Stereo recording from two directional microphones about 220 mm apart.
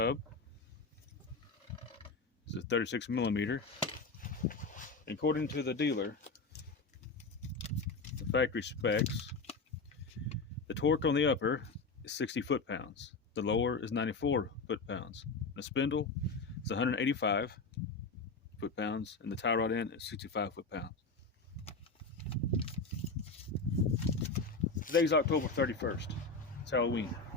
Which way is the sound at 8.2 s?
55° left (ahead or behind).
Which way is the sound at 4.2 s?
40° left (ahead or behind).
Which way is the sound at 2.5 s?
55° left (ahead or behind).